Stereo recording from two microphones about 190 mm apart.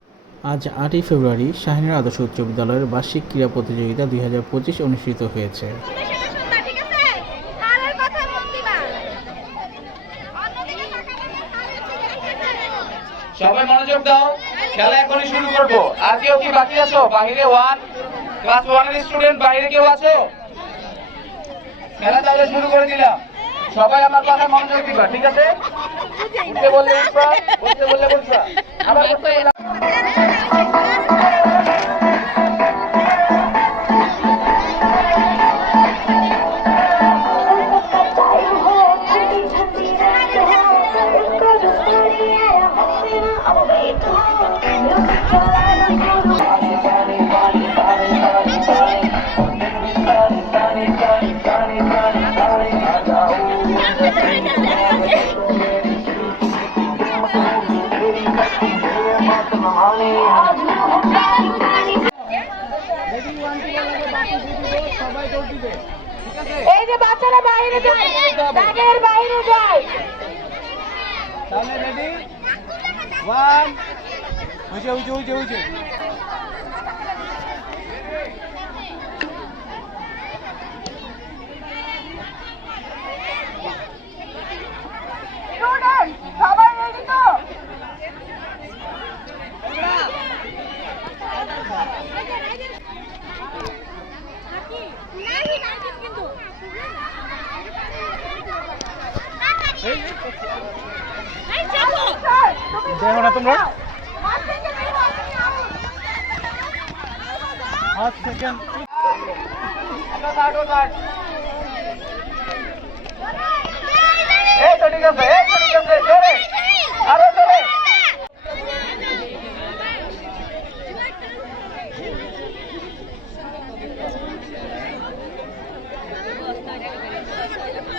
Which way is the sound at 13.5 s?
50° right (ahead or behind).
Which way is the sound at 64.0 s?
55° right (ahead or behind).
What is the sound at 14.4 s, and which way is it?
Chatter, 70° right (ahead or behind).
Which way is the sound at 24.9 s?
70° right (ahead or behind).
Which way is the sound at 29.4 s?
40° left (ahead or behind).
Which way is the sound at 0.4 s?
30° right (ahead or behind).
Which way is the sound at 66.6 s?
45° right (ahead or behind).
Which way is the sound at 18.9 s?
40° right (ahead or behind).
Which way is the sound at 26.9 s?
80° right.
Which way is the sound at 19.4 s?
55° right (ahead or behind).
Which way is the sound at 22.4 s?
50° right (ahead or behind).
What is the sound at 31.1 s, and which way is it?
Music, 15° left (ahead or behind).